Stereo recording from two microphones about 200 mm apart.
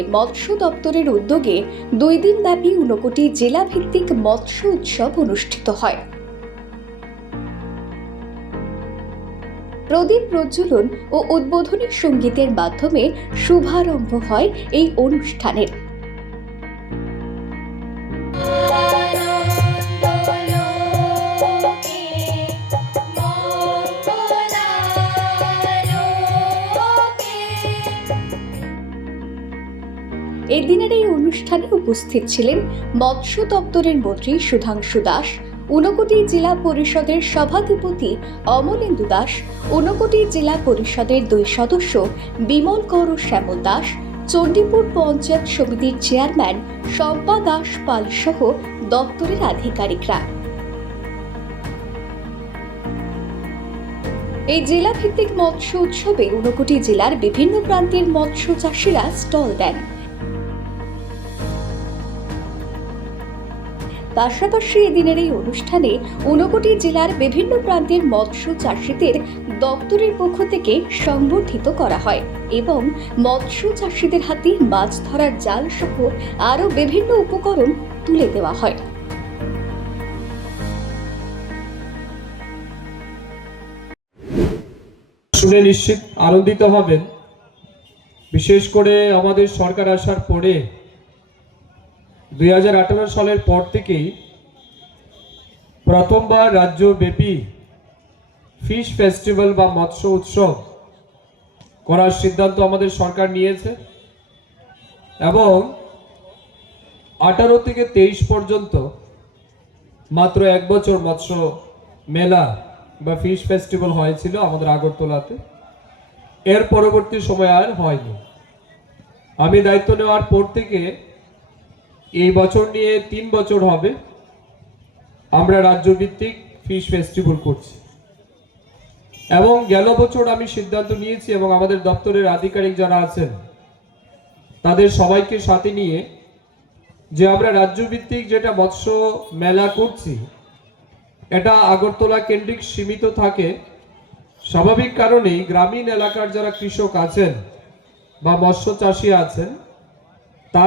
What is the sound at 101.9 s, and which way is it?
Speech, 55° left (ahead or behind).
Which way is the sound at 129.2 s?
55° left (ahead or behind).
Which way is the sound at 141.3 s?
60° left (ahead or behind).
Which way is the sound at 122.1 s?
60° left (ahead or behind).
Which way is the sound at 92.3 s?
55° left (ahead or behind).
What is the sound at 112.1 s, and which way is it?
Speech, 60° left (ahead or behind).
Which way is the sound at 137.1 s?
60° left (ahead or behind).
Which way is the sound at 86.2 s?
55° left (ahead or behind).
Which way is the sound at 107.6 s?
60° left (ahead or behind).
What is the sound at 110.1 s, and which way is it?
Speech, 55° left (ahead or behind).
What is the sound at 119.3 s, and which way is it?
Speech, 60° left (ahead or behind).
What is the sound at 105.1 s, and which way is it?
Speech, 60° left (ahead or behind).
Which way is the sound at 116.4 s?
60° left (ahead or behind).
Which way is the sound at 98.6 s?
60° left (ahead or behind).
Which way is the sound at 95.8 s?
60° left (ahead or behind).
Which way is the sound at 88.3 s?
60° left (ahead or behind).